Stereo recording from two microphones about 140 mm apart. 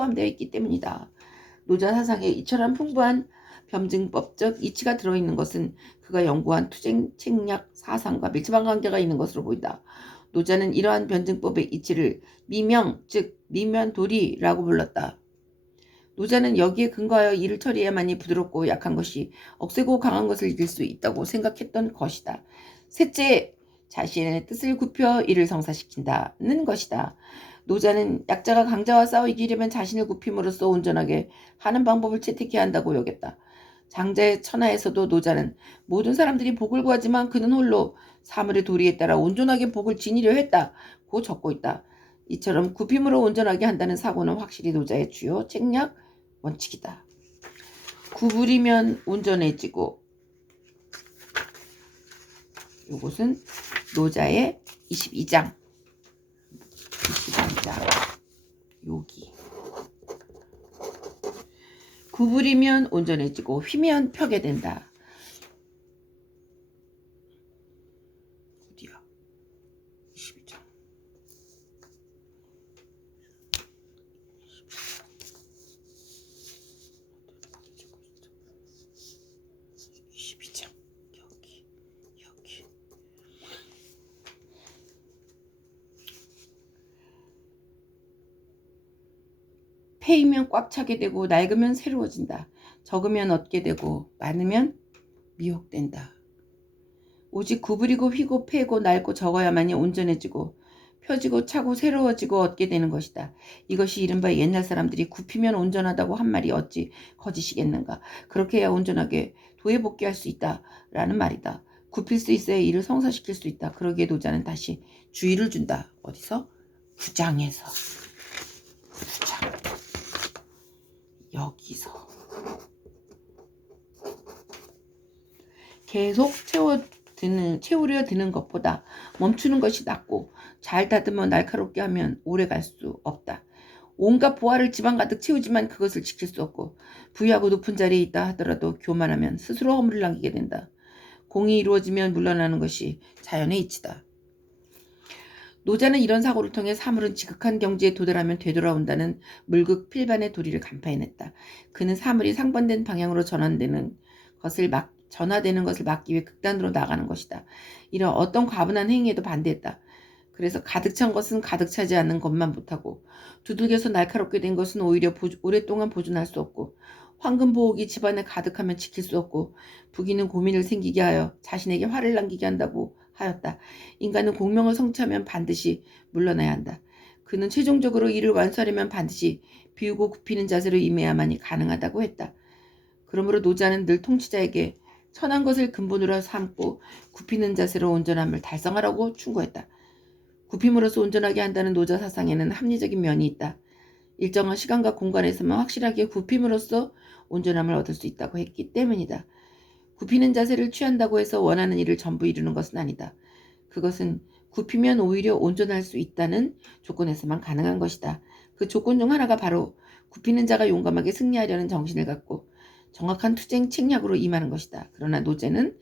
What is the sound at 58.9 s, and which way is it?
Speech, 10° right (ahead or behind).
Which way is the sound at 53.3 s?
15° left (ahead or behind).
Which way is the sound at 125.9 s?
5° left (ahead or behind).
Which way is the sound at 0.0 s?
Centre (ahead or behind).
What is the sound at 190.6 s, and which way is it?
Speech, centre (ahead or behind).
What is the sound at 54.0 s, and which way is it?
Speech, centre (ahead or behind).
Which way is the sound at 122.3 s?
5° left (ahead or behind).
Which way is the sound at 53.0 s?
Centre (ahead or behind).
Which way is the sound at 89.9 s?
5° left (ahead or behind).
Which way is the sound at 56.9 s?
10° right (ahead or behind).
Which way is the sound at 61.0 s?
5° left (ahead or behind).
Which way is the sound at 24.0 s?
Centre (ahead or behind).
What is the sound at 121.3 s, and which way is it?
Speech, 10° right (ahead or behind).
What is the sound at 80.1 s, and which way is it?
Whispering, centre (ahead or behind).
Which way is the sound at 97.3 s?
Centre (ahead or behind).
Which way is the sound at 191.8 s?
Centre (ahead or behind).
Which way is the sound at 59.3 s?
10° left (ahead or behind).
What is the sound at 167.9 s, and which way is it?
Speech, centre (ahead or behind).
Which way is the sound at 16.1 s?
Centre (ahead or behind).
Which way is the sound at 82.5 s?
Centre (ahead or behind).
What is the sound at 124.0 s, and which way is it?
Scratch, 5° left (ahead or behind).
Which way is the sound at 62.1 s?
Centre (ahead or behind).